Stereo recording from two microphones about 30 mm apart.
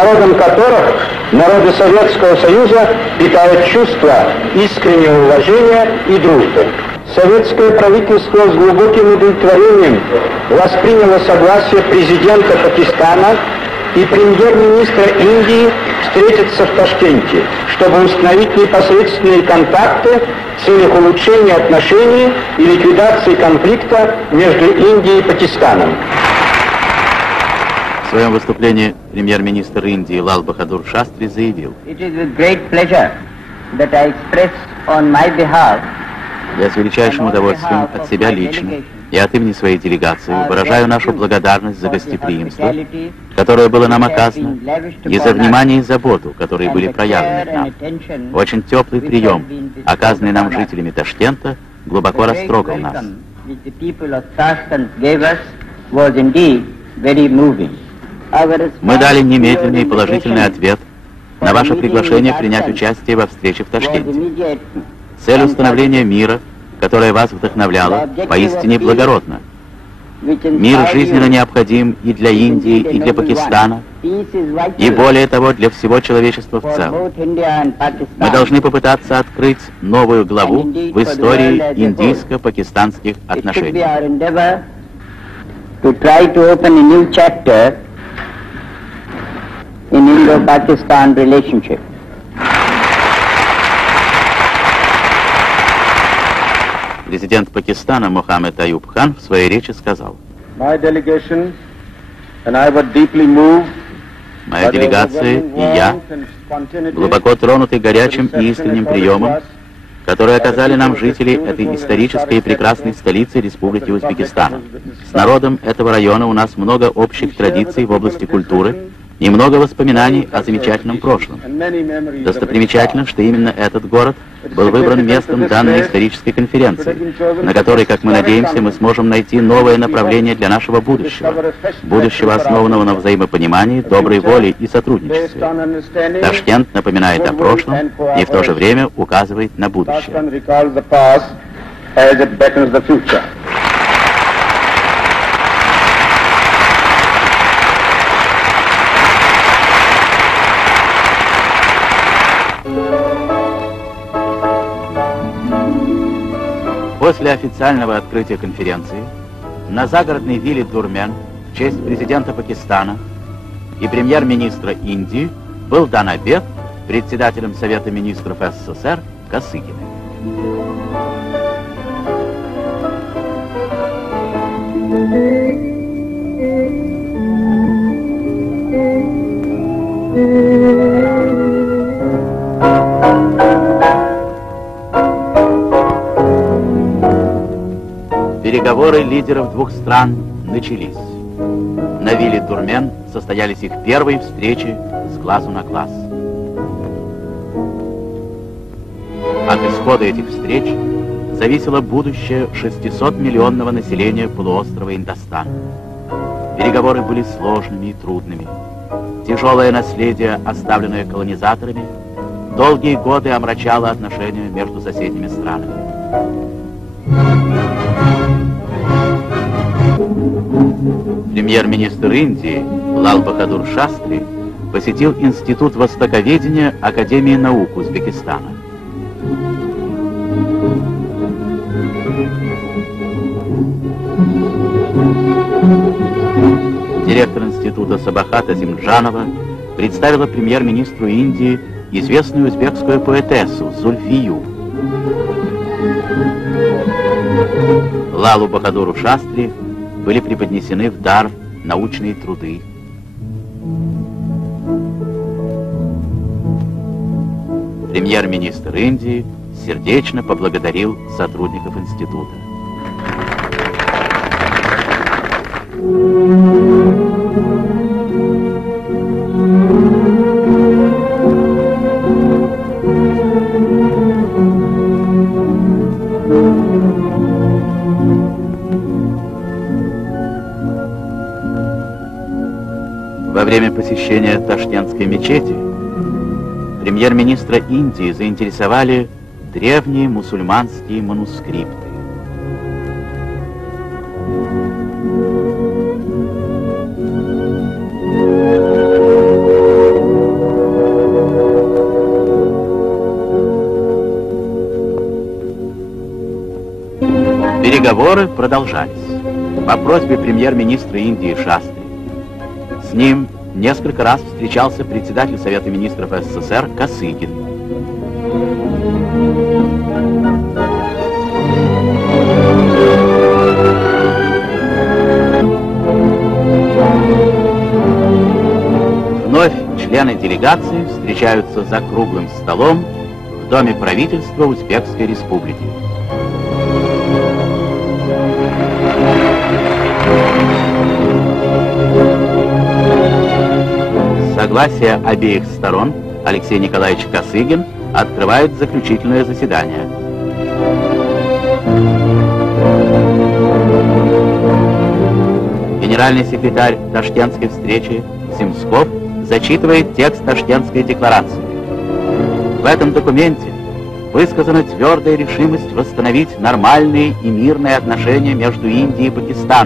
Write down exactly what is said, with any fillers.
народом которых народы Советского Союза питают чувство искреннего уважения и дружбы. Советское правительство с глубоким удовлетворением восприняло согласие президента Пакистана и премьер-министра Индии встретиться в Ташкенте, чтобы установить непосредственные контакты в целях улучшения отношений и ликвидации конфликта между Индией и Пакистаном. В своем выступлении премьер-министр Индии Лал Бахадур Шастри заявил: «Я с величайшим удовольствием от себя лично и от имени своей делегации выражаю нашу благодарность за гостеприимство, которое было нам оказано, и за внимание и заботу, которые были проявлены к нам. Очень теплый прием, оказанный нам жителями Ташкента, глубоко растрогал нас». Мы дали немедленный и положительный ответ на ваше приглашение принять участие во встрече в Ташкенте. Цель установления мира, которая вас вдохновляла, поистине благородна. Мир жизненно необходим и для Индии, и для Пакистана, и более того, для всего человечества в целом. Мы должны попытаться открыть новую главу в истории индийско-пакистанских отношений. In Indo-Pakistan relationship. Президент Пакистана Мухаммед Аюб Хан в своей речи сказал: Моя делегация и я глубоко тронуты горячим и искренним приемом, который оказали нам жители этой исторической и прекрасной столицы Республики Узбекистана. С народом этого района у нас много общих традиций в области культуры и много воспоминаний о замечательном прошлом. Достопримечательно, что именно этот город был выбран местом данной исторической конференции, на которой, как мы надеемся, мы сможем найти новое направление для нашего будущего, будущего, основанного на взаимопонимании, доброй воле и сотрудничестве. Ташкент напоминает о прошлом и в то же время указывает на будущее. После официального открытия конференции на загородной вилле Дурмен в честь президента Пакистана и премьер-министра Индии был дан обед председателем Совета министров СССР Косыгиным. Переговоры лидеров двух стран начались. На вилле Дурмен состоялись их первые встречи с глазу на глаз. От исхода этих встреч зависело будущее шестисотмиллионного населения полуострова Индостан. Переговоры были сложными и трудными. Тяжелое наследие, оставленное колонизаторами, долгие годы омрачало отношения между соседними странами. Премьер-министр Индии Лал Бахадур Шастри посетил Институт востоковедения Академии наук Узбекистана. Директор института Сабахат Азимджанова представила премьер-министру Индии известную узбекскую поэтессу Зульфию. Лалу Бахадуру Шастри были преподнесены в дар научные труды. Премьер-министр Индии сердечно поблагодарил сотрудников института. Во время посещения Ташкентской мечети премьер-министра Индии заинтересовали древние мусульманские манускрипты. Переговоры продолжались по просьбе премьер-министра Индии Шастри. С ним несколько раз встречался председатель Совета министров СССР Косыгин. Вновь члены делегации встречаются за круглым столом в Доме правительства Узбекской республики. Согласие обеих сторон Алексей Николаевич Косыгин открывает заключительное заседание. Генеральный секретарь Ташкентской встречи Земсков зачитывает текст Ташкентской декларации. В этом документе высказана твердая решимость восстановить нормальные и мирные отношения между Индией и Пакистаном.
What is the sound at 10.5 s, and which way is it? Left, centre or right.
A man's voice, centre.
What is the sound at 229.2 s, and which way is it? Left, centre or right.
Music, centre.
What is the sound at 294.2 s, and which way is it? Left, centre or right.
Music, centre.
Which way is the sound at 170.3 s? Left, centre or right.
Centre.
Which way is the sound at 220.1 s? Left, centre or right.
Left.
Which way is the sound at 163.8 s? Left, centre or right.
Centre.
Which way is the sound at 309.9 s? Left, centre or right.
Centre.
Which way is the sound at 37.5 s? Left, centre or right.
Centre.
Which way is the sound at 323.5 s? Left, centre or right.
Centre.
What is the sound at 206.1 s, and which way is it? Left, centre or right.
Speech, centre.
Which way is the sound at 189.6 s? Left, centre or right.
Left.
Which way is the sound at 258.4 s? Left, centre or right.
Centre.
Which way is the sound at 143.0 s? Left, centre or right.
Centre.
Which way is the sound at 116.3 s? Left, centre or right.
Centre.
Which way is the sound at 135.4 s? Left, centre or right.
Left.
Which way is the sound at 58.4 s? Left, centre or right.
Centre.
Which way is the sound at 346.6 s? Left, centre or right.
Centre.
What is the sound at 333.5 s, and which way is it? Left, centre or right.
Speech, centre.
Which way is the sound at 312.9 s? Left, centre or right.
Centre.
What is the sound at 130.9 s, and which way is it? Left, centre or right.
A man's voice, centre.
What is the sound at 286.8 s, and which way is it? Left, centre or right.
Speech, centre.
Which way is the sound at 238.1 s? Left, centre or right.
Centre.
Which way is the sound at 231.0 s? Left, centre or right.
Centre.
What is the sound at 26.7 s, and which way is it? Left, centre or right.
Applause, centre.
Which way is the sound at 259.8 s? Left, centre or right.
Centre.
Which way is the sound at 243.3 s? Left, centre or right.
Centre.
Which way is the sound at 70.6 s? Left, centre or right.
Centre.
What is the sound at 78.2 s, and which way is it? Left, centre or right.
A man's voice, centre.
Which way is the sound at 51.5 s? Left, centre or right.
Left.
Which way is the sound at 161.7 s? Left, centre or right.
Centre.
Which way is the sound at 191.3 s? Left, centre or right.
Centre.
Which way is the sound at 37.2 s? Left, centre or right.
Centre.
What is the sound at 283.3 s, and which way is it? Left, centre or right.
Speech, centre.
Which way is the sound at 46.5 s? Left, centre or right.
Centre.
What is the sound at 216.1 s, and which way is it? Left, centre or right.
Music, centre.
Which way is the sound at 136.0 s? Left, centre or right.
Centre.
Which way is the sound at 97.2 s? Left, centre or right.
Centre.